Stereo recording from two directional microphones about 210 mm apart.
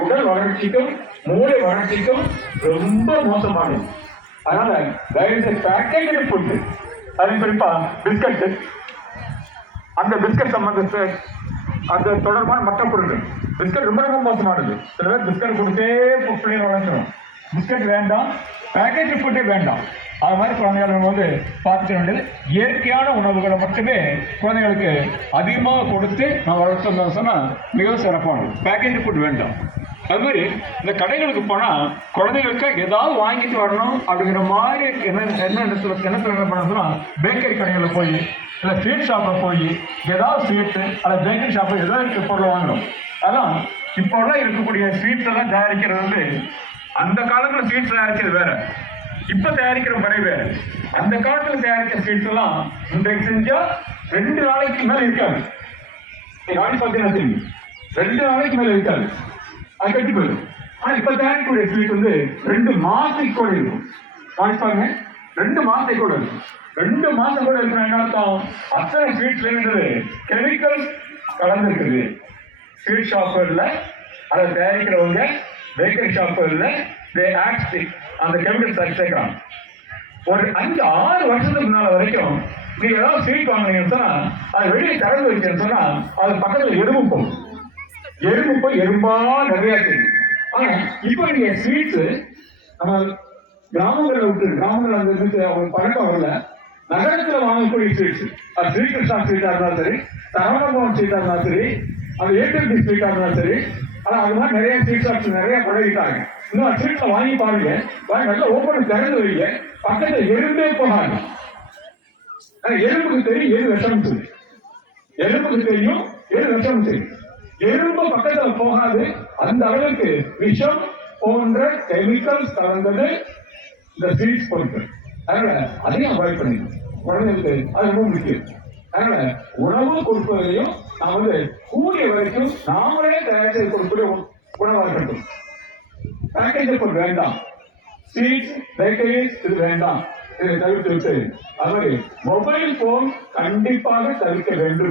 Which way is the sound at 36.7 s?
15° left (ahead or behind).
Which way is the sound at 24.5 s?
45° left (ahead or behind).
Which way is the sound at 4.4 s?
50° left (ahead or behind).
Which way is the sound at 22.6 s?
45° left (ahead or behind).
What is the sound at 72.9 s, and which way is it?
A man's voice, 40° right (ahead or behind).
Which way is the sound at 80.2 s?
40° right (ahead or behind).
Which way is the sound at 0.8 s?
45° left (ahead or behind).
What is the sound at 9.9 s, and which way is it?
A man's voice, 10° right (ahead or behind).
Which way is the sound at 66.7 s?
30° right (ahead or behind).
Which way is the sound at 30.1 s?
55° left (ahead or behind).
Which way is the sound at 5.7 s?
30° left (ahead or behind).